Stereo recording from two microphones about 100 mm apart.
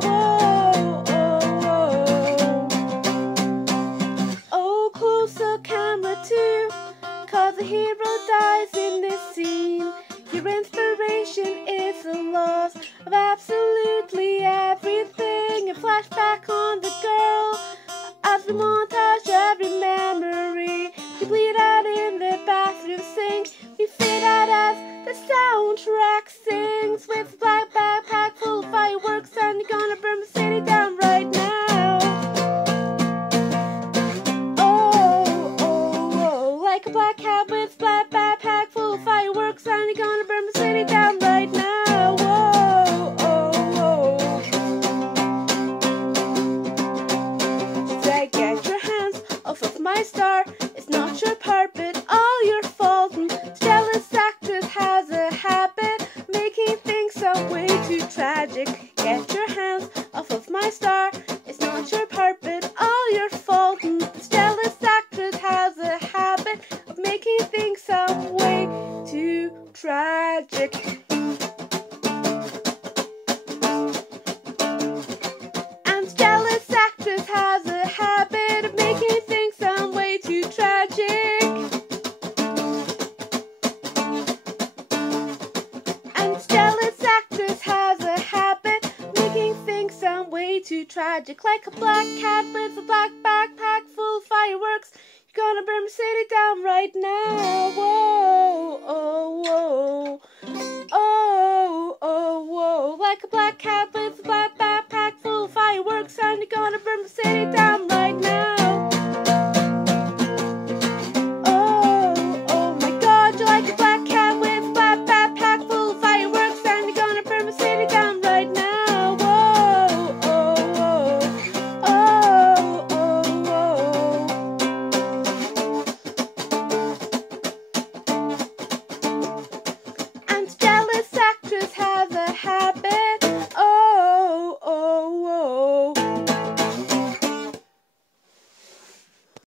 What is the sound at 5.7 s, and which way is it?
Music, 40° right (ahead or behind).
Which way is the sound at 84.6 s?
45° right (ahead or behind).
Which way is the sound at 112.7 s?
30° right (ahead or behind).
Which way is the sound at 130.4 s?
30° right (ahead or behind).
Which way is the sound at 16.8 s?
35° right (ahead or behind).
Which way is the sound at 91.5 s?
5° left (ahead or behind).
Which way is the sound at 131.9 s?
30° right (ahead or behind).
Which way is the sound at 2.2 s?
50° right (ahead or behind).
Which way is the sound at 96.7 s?
30° right (ahead or behind).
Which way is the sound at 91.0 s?
30° right (ahead or behind).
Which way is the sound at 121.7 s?
20° right (ahead or behind).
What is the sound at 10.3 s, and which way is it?
Music, 25° right (ahead or behind).